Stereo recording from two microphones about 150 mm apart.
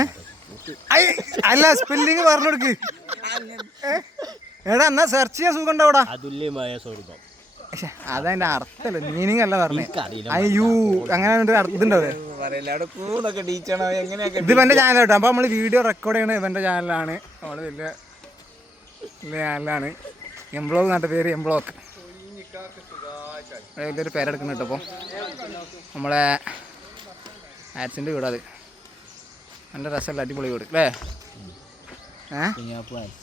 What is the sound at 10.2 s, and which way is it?
Speech, 20° right (ahead or behind).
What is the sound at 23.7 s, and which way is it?
Speech, 5° right (ahead or behind).